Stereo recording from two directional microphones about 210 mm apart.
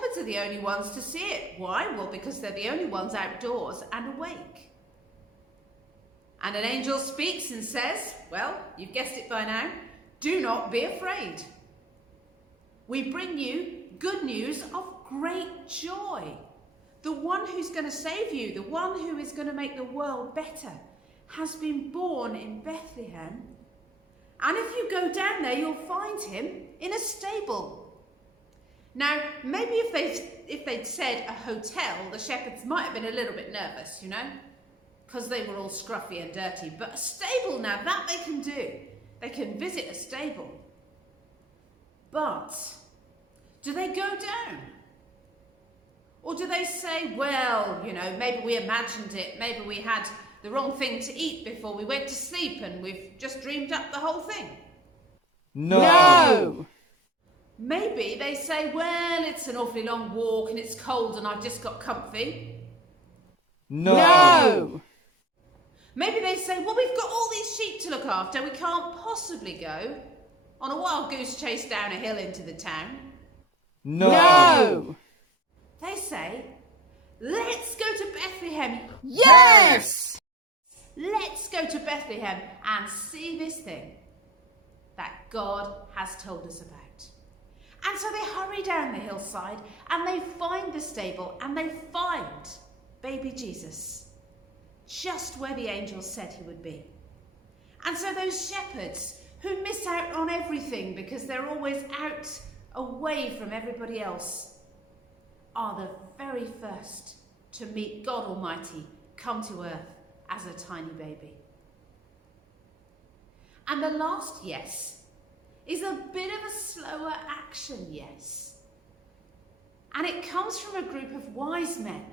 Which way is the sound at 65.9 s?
5° right (ahead or behind).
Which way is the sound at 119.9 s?
Centre (ahead or behind).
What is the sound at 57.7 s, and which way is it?
Speech, centre (ahead or behind).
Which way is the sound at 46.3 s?
5° right (ahead or behind).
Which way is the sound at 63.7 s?
25° left (ahead or behind).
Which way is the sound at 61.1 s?
5° right (ahead or behind).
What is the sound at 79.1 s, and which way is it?
Speech, 20° right (ahead or behind).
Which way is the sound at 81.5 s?
5° right (ahead or behind).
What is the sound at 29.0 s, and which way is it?
A woman's voice, centre (ahead or behind).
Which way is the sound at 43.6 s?
5° right (ahead or behind).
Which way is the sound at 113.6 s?
5° right (ahead or behind).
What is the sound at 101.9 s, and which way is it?
A woman's voice, centre (ahead or behind).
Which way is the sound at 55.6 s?
25° left (ahead or behind).